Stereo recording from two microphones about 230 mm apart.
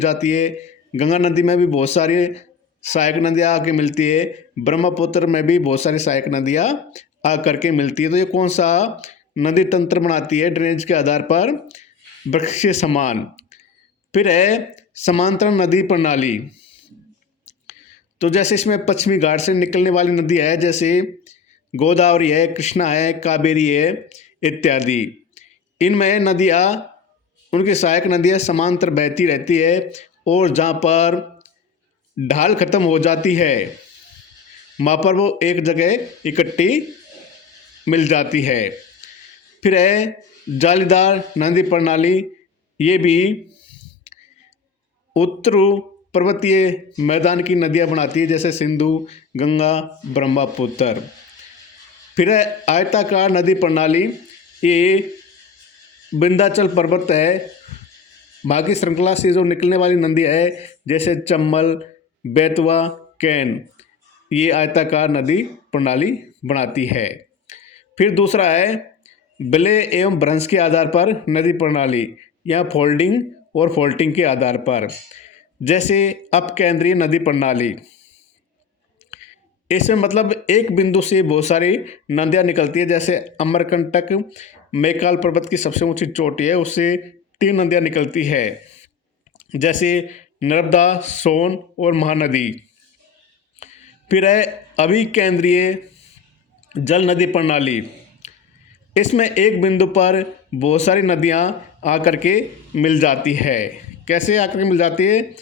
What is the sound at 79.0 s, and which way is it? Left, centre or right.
Speech, left.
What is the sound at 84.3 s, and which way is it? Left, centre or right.
Speech, left.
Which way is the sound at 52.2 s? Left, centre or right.
Left.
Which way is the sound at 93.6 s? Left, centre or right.
Left.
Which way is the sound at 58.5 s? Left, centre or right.
Left.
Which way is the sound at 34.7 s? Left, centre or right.
Left.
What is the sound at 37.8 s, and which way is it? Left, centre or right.
A man's voice, left.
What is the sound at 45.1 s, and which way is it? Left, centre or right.
A man's voice, left.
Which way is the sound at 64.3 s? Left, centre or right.
Left.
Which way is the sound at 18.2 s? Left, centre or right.
Left.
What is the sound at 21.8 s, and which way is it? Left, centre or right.
A man's voice, left.